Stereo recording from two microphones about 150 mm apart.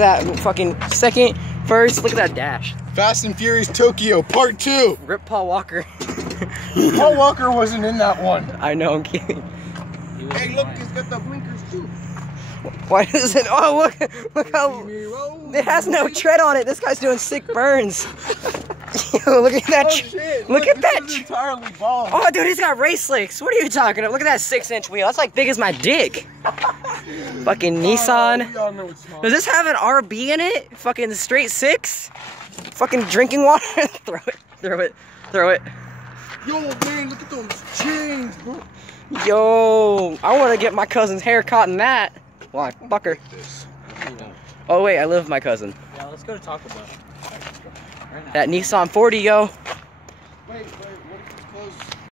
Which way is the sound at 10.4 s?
85° left.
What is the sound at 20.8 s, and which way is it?
Speech, centre (ahead or behind).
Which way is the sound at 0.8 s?
30° left (ahead or behind).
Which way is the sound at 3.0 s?
60° left (ahead or behind).